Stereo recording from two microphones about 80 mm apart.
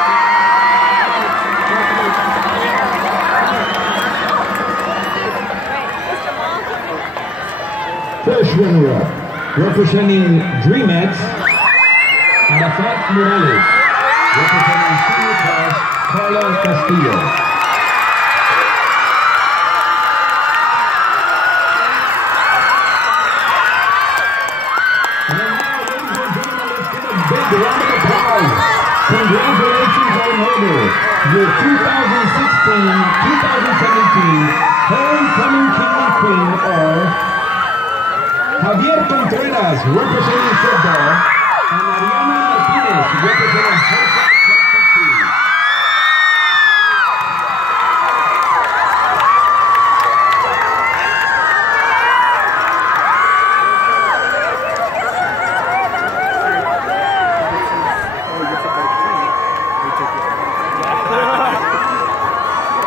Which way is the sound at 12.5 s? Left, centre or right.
Centre.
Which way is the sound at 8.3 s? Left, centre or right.
Right.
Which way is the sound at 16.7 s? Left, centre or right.
Centre.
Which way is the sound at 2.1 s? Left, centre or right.
Centre.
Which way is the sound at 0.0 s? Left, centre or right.
Centre.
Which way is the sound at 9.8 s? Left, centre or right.
Right.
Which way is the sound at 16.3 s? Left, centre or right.
Centre.